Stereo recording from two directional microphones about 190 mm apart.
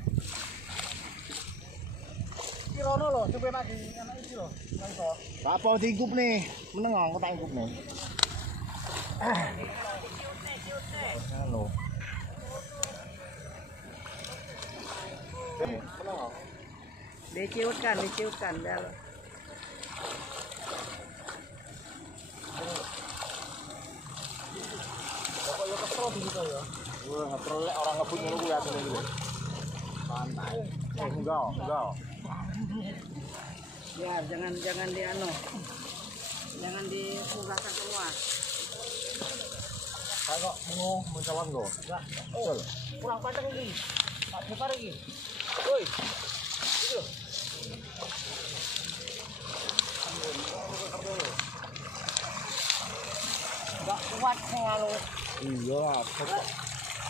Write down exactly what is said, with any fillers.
Kilo loh, coba lagi anak iki loh. Apa tingkup nih? Menengok kok tingkup nih. Halo. Menengok. Diciutkan, diciutkan dah. Pokoknya kesel gitu ya. Wah, ngetrolek orang ngebut nyuruh ya sini. Santai. Eh, enggak, enggak. Ya, jangan jangan di anu. Jangan dibukakan semua. Kagak mau mencawan go. Enggak. Oh, kurang panjang ini. Tak buka lagi. Woi. Itu. Enggak kuat kalau. Iya,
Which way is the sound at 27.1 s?
Centre (ahead or behind).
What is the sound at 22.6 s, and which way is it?
Water, 5° right (ahead or behind).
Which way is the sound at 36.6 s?
25° right (ahead or behind).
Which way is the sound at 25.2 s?
10° right (ahead or behind).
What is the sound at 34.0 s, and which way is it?
Speech, 25° right (ahead or behind).